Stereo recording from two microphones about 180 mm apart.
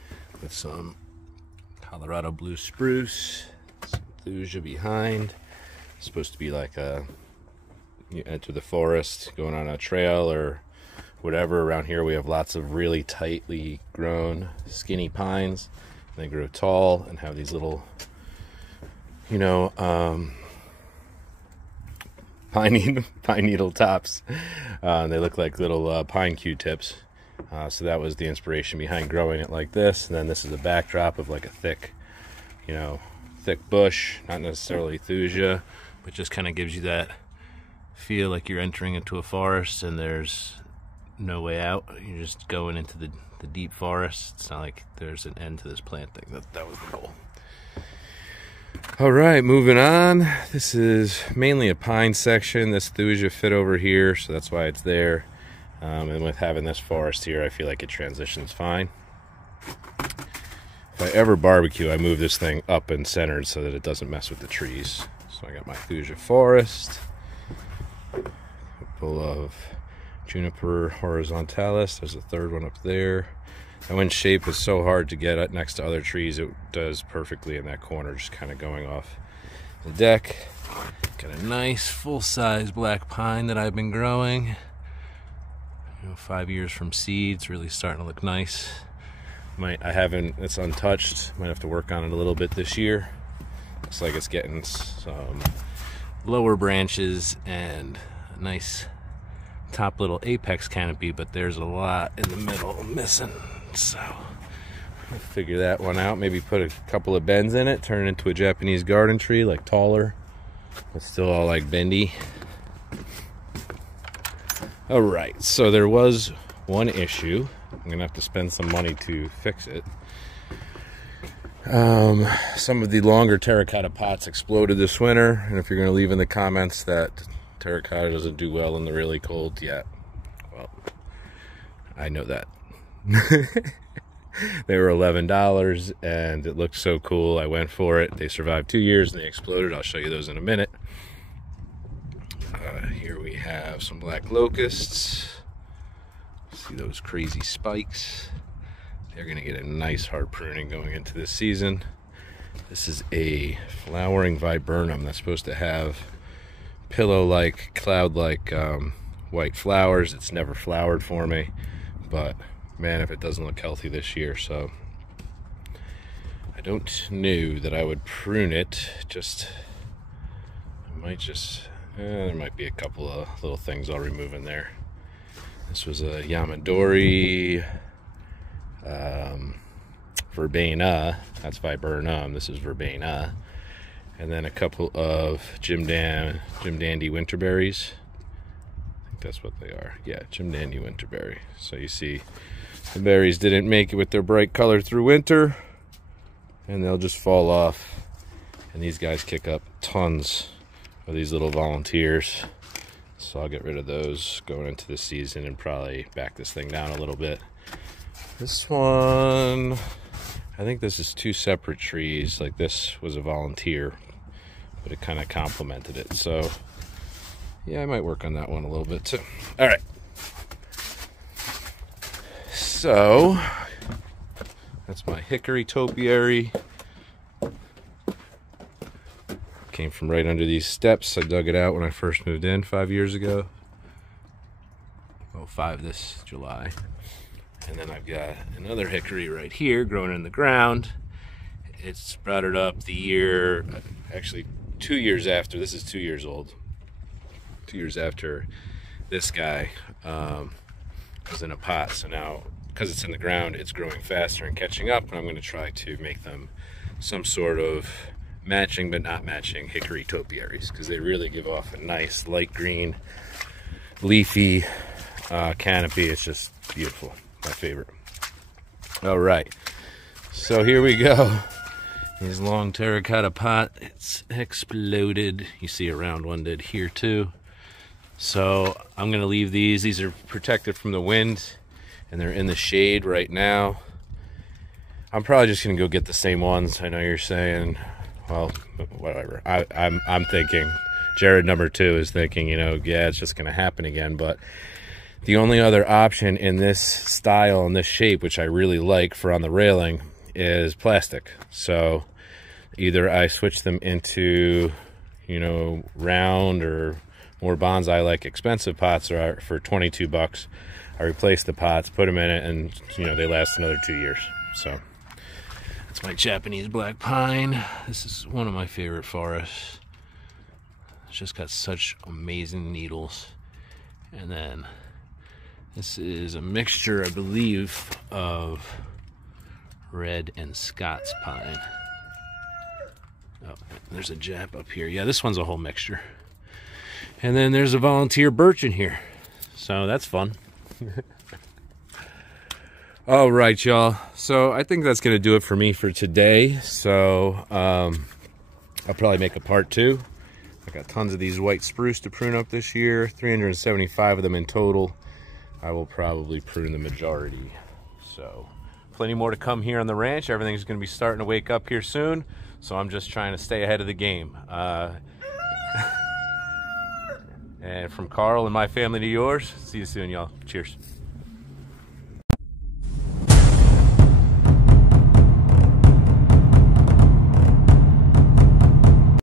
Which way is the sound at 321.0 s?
Centre (ahead or behind).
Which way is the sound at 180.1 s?
5° right (ahead or behind).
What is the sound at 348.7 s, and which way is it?
Speech, 55° right (ahead or behind).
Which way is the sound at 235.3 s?
Centre (ahead or behind).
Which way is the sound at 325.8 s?
5° left (ahead or behind).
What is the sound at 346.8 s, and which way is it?
Speech, 10° right (ahead or behind).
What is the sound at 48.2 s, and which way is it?
Speech, 5° right (ahead or behind).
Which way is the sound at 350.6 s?
5° right (ahead or behind).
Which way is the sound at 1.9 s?
Centre (ahead or behind).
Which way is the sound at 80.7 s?
10° left (ahead or behind).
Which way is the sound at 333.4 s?
Centre (ahead or behind).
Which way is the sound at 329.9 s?
5° left (ahead or behind).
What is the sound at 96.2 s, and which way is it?
Speech, centre (ahead or behind).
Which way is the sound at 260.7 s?
20° right (ahead or behind).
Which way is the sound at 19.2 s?
5° right (ahead or behind).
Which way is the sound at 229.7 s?
5° right (ahead or behind).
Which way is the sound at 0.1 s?
Centre (ahead or behind).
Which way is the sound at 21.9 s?
5° right (ahead or behind).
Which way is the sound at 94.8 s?
Centre (ahead or behind).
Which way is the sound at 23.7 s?
5° right (ahead or behind).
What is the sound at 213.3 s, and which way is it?
Speech, 5° right (ahead or behind).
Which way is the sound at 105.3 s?
Centre (ahead or behind).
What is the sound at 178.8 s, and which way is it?
Grunt, 15° right (ahead or behind).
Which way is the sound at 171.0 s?
Centre (ahead or behind).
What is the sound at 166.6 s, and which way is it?
Speech, 5° right (ahead or behind).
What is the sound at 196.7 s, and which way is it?
Speech, 15° right (ahead or behind).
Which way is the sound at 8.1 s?
Centre (ahead or behind).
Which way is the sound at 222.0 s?
Centre (ahead or behind).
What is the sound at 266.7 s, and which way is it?
Speech, centre (ahead or behind).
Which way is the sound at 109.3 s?
45° right (ahead or behind).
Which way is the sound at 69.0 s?
5° right (ahead or behind).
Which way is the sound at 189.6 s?
Centre (ahead or behind).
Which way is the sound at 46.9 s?
10° right (ahead or behind).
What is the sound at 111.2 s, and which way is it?
Speech, centre (ahead or behind).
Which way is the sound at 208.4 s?
20° right (ahead or behind).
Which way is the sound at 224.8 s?
Centre (ahead or behind).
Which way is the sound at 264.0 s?
5° right (ahead or behind).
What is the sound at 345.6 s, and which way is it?
Speech, 35° right (ahead or behind).